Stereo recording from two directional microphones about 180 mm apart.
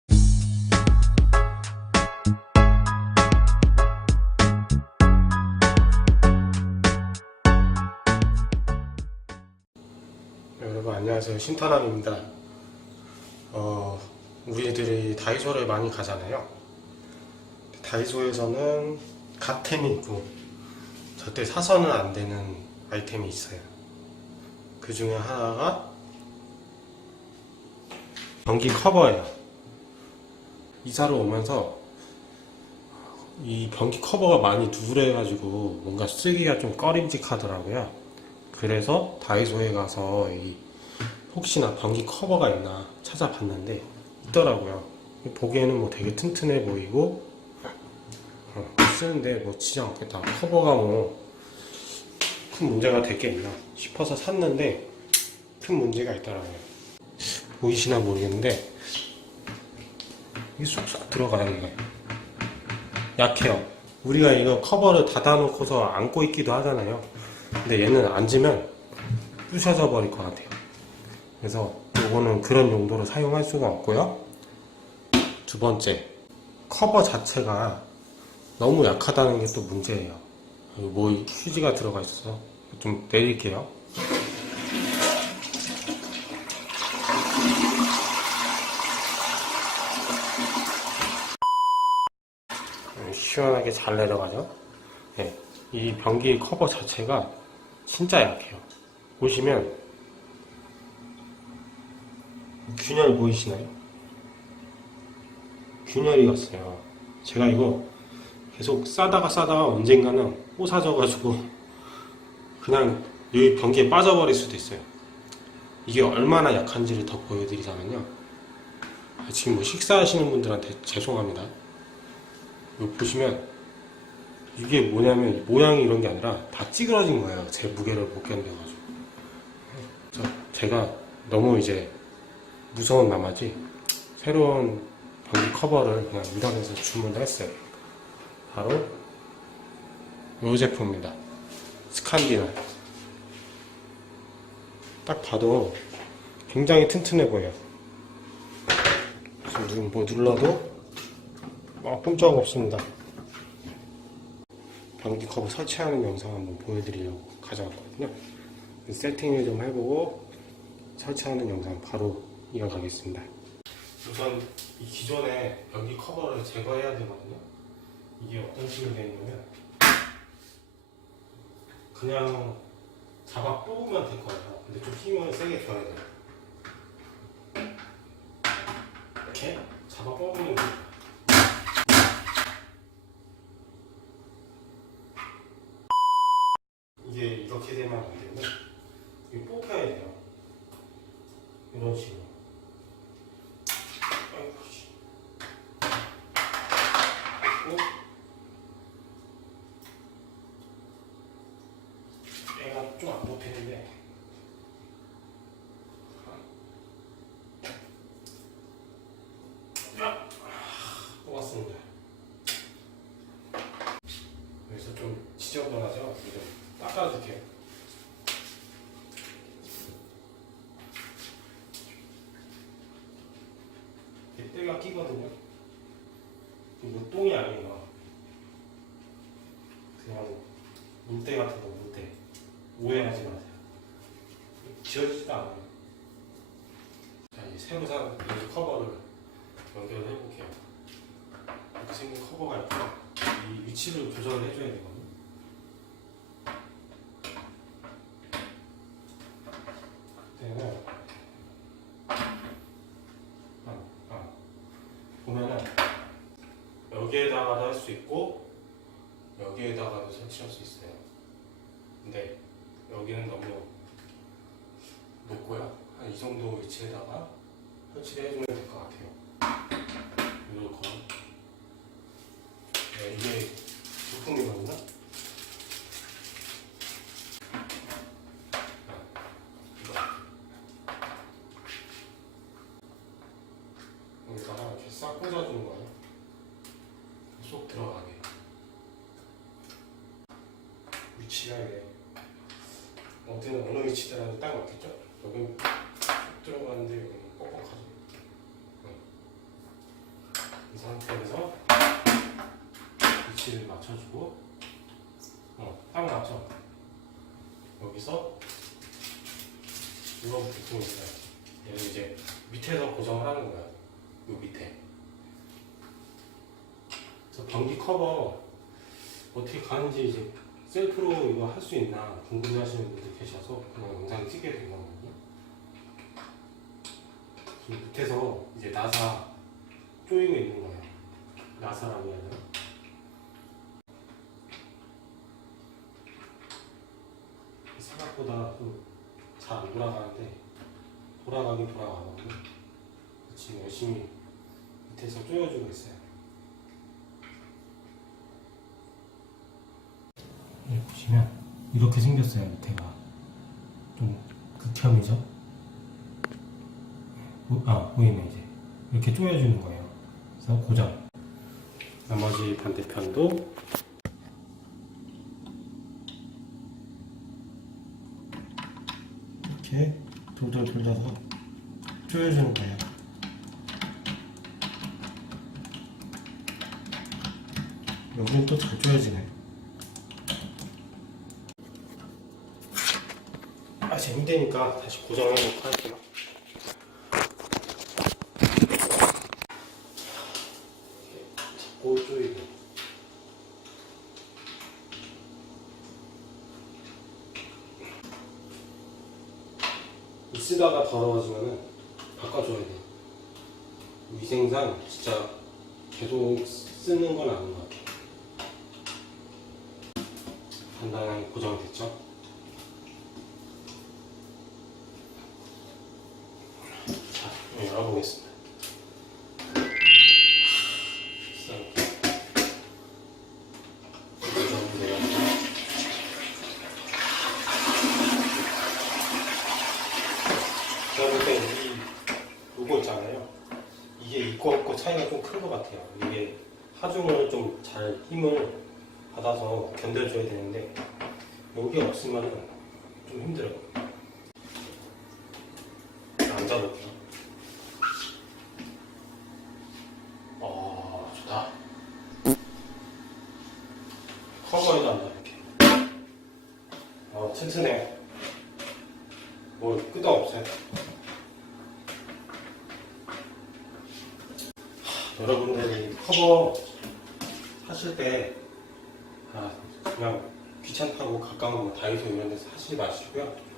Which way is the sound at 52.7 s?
10° left (ahead or behind).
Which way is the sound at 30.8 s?
20° left (ahead or behind).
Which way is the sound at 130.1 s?
10° left (ahead or behind).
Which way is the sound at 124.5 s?
10° left (ahead or behind).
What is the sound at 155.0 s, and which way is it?
Speech, centre (ahead or behind).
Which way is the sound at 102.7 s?
5° right (ahead or behind).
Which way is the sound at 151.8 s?
5° left (ahead or behind).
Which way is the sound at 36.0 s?
20° left (ahead or behind).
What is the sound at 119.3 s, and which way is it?
Speech, centre (ahead or behind).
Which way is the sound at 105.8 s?
5° right (ahead or behind).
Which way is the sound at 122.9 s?
5° left (ahead or behind).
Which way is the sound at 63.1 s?
10° left (ahead or behind).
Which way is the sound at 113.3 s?
Centre (ahead or behind).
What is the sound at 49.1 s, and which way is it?
Speech, 20° left (ahead or behind).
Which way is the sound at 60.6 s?
10° left (ahead or behind).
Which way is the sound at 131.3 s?
5° left (ahead or behind).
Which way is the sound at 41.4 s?
30° left (ahead or behind).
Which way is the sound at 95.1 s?
15° left (ahead or behind).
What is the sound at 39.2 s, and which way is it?
Speech, 20° left (ahead or behind).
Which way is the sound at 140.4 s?
Centre (ahead or behind).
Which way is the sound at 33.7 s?
40° left (ahead or behind).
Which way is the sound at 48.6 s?
5° left (ahead or behind).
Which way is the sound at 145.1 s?
Centre (ahead or behind).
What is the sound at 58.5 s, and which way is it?
Speech, 5° left (ahead or behind).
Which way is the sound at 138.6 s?
10° left (ahead or behind).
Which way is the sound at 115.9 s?
Centre (ahead or behind).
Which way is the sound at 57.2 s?
Centre (ahead or behind).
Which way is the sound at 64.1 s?
20° left (ahead or behind).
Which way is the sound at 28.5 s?
5° left (ahead or behind).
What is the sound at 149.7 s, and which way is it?
Speech, 5° left (ahead or behind).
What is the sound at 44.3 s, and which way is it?
Speech, 10° left (ahead or behind).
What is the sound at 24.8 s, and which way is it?
Speech, centre (ahead or behind).